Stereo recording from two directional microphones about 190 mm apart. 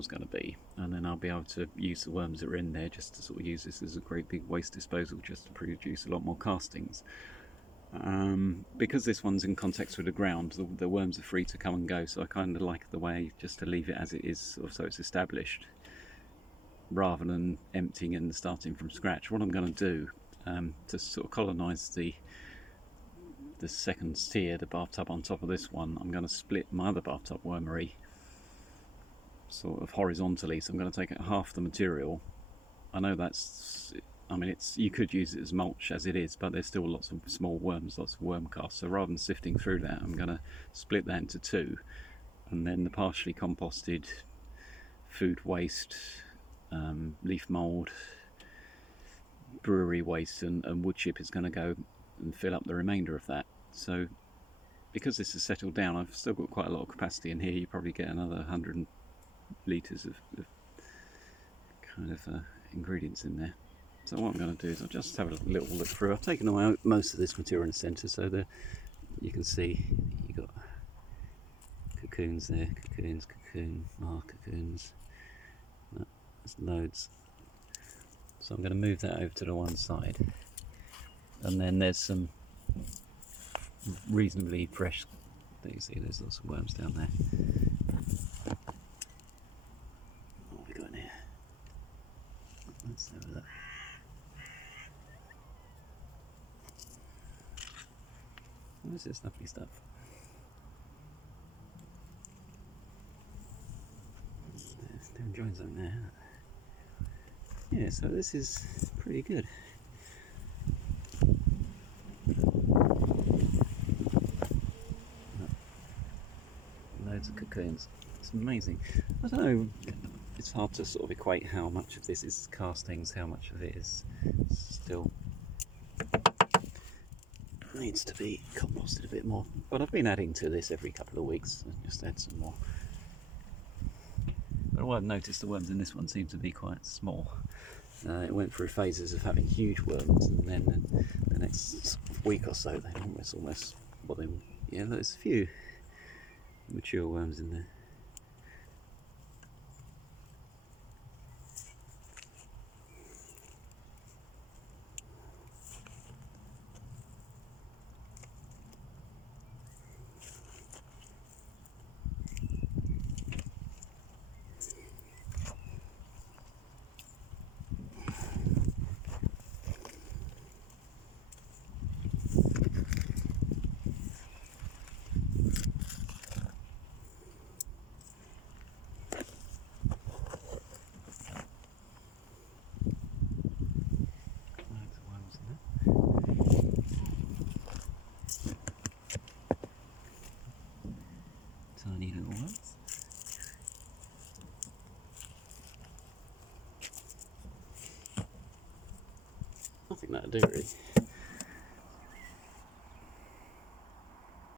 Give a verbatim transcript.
it's going to be, and then I'll be able to use the worms that are in there just to sort of use this as a great big waste disposal, just to produce a lot more castings. Um, because this one's in contact with the ground, the, the worms are free to come and go, so I kind of like the way just to leave it as it is, sort of, so it's established, rather than emptying and starting from scratch. What I'm going to do um, to sort of colonise the the second tier, the bathtub on top of this one, I'm going to split my other bathtub wormery sort of horizontally. So I'm going to take out half the material. I know that's, I mean, it's, you could use it as mulch as it is, but there's still lots of small worms, lots of worm casts. So rather than sifting through that, I'm going to split that into two, and then the partially composted food waste, um, leaf mould, brewery waste and, and wood chip is going to go and fill up the remainder of that. So because this has settled down, I've still got quite a lot of capacity in here. You probably get another one hundred litres of, of kind of uh, ingredients in there. So what I'm going to do is I'll just have a little look through. I've taken away most of this material in the centre, so that you can see you've got cocoons there, cocoons, cocoon, more cocoons. There's loads. So I'm going to move that over to the one side. And then there's some reasonably fresh, there you see there's lots of worms down there. What have we got in here? Let's have a look. Oh, this is lovely stuff. They're enjoying something there. Yeah, so this is pretty good. Loads of cocoons. It's amazing. I don't know, it's hard to sort of equate how much of this is castings, how much of it is still needs to be composted a bit more. But I've been adding to this every couple of weeks and just add some more. But what I've noticed, the worms in this one seem to be quite small. Uh, it went through phases of having huge worms, and then the next week or so they almost almost well they yeah there's a few mature worms in there. Tiny little ones. I think that'll do really.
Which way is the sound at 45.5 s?
5° right (ahead or behind).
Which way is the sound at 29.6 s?
5° right (ahead or behind).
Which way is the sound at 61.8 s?
5° right (ahead or behind).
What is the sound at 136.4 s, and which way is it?
Speech, 5° right (ahead or behind).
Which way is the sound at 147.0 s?
5° right (ahead or behind).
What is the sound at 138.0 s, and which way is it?
Speech, 10° right (ahead or behind).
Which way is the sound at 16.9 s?
5° right (ahead or behind).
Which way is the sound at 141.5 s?
50° right (ahead or behind).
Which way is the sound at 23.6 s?
Centre (ahead or behind).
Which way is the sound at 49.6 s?
Centre (ahead or behind).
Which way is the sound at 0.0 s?
5° left (ahead or behind).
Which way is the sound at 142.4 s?
Centre (ahead or behind).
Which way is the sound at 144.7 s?
15° right (ahead or behind).